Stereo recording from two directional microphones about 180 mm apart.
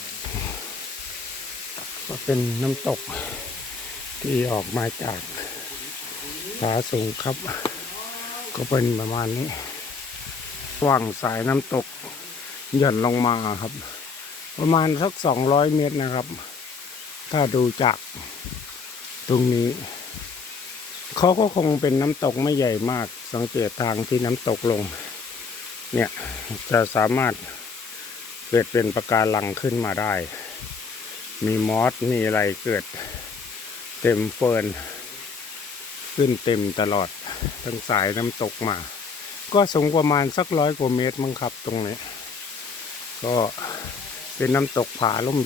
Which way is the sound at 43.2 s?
25° left (ahead or behind).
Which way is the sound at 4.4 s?
15° left (ahead or behind).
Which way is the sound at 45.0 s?
25° left (ahead or behind).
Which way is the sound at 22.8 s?
20° left (ahead or behind).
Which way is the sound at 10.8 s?
15° left (ahead or behind).